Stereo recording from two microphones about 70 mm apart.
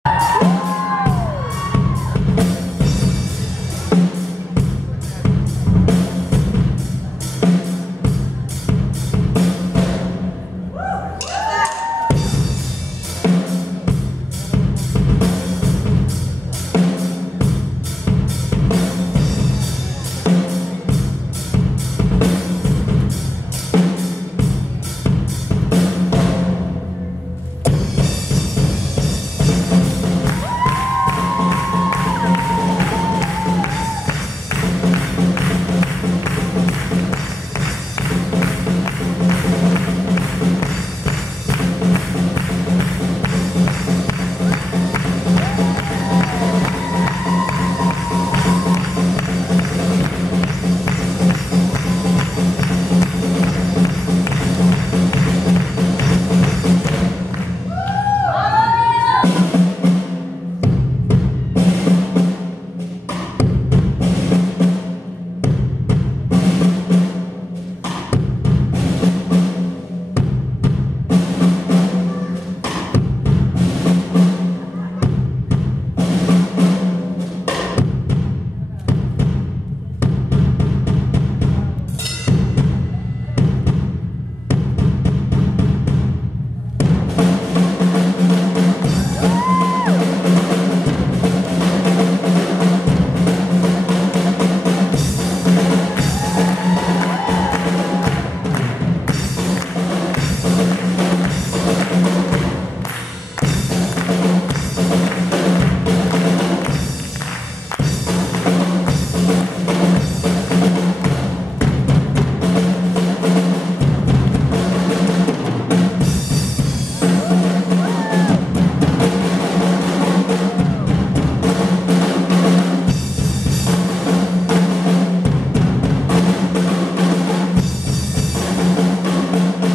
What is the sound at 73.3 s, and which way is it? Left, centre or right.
Music, centre.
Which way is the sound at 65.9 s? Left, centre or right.
Centre.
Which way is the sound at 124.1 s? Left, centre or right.
Centre.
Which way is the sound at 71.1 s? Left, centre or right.
Centre.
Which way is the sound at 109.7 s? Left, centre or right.
Centre.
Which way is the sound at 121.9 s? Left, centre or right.
Centre.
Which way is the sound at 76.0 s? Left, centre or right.
Centre.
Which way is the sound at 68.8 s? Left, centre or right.
Centre.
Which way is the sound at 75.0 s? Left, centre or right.
Left.